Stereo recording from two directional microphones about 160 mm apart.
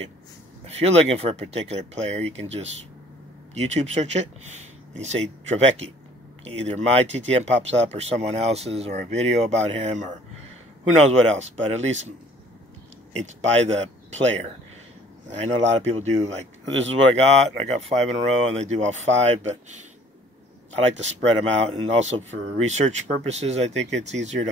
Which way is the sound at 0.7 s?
40° right (ahead or behind).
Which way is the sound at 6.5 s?
45° right (ahead or behind).